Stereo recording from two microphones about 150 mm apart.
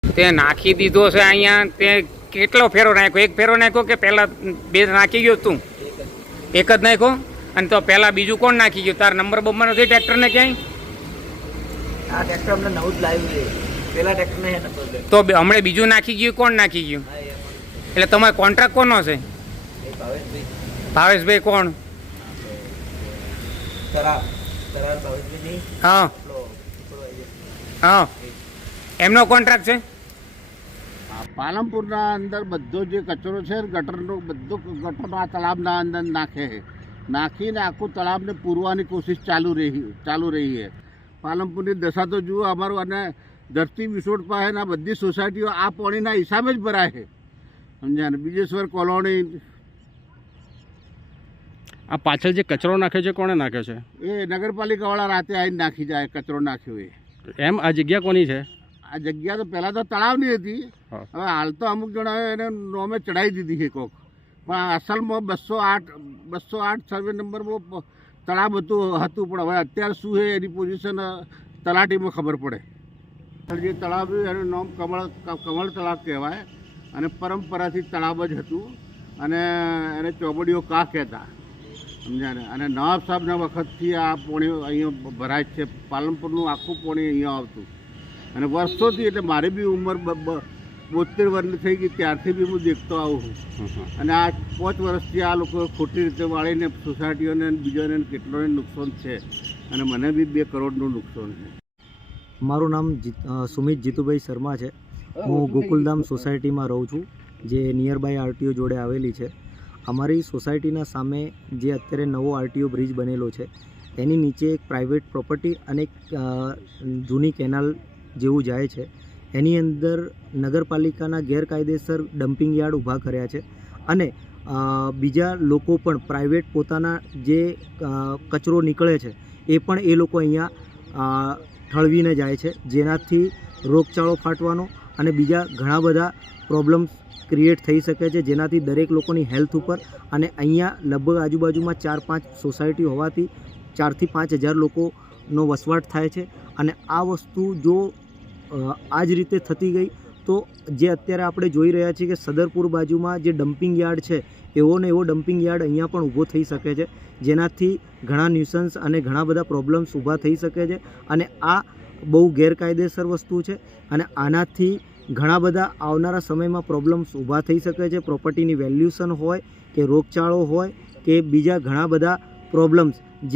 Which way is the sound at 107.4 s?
35° right (ahead or behind).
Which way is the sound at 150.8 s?
5° right (ahead or behind).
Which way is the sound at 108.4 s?
10° right (ahead or behind).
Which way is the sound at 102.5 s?
10° right (ahead or behind).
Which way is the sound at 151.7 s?
5° right (ahead or behind).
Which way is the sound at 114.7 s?
10° right (ahead or behind).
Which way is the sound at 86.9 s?
5° right (ahead or behind).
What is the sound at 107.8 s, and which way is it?
A man's voice, 15° right (ahead or behind).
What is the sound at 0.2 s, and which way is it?
Speech, centre (ahead or behind).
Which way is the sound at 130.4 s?
10° right (ahead or behind).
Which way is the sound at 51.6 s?
Centre (ahead or behind).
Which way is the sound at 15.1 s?
Centre (ahead or behind).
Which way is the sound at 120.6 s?
30° right (ahead or behind).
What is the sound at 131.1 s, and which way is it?
Speech, 10° right (ahead or behind).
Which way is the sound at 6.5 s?
5° left (ahead or behind).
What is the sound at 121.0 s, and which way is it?
Speech, 10° right (ahead or behind).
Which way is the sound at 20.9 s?
15° left (ahead or behind).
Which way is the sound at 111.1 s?
35° right (ahead or behind).